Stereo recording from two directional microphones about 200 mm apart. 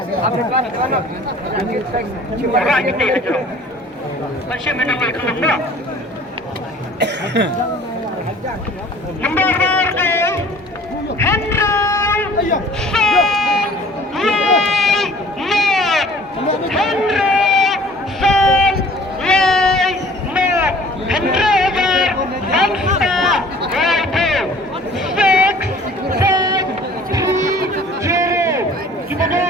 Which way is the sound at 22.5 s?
Centre (ahead or behind).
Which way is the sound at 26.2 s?
15° right (ahead or behind).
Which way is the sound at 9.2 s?
10° left (ahead or behind).